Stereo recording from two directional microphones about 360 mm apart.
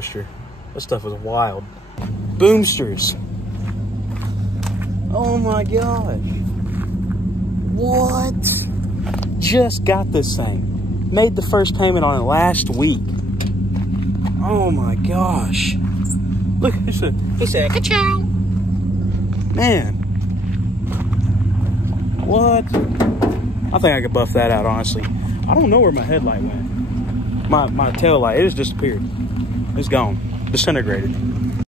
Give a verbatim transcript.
That stuff was wild. Boomsters. Oh my gosh. What? Just got this thing. Made the first payment on it last week. Oh my gosh. Look, it's a, it's a ka-chow. Man. What? I think I could buff that out, honestly. I don't know where my headlight went. My, my tail light, it has disappeared. It's gone. Disintegrated.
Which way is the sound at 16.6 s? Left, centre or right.
Centre.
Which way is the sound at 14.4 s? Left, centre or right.
Centre.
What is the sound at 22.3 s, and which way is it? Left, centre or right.
Speech, centre.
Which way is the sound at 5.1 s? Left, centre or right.
Centre.